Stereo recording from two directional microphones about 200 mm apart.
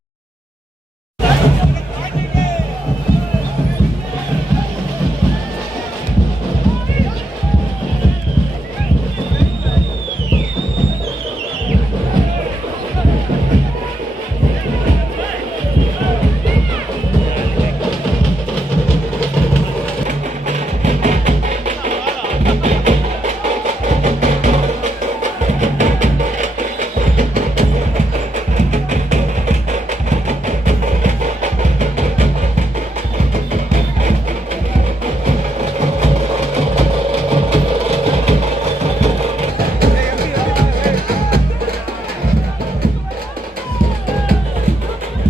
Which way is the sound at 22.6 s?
35° right (ahead or behind).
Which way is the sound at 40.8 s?
50° right (ahead or behind).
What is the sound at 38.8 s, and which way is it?
Music, 35° right (ahead or behind).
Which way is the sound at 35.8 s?
35° right (ahead or behind).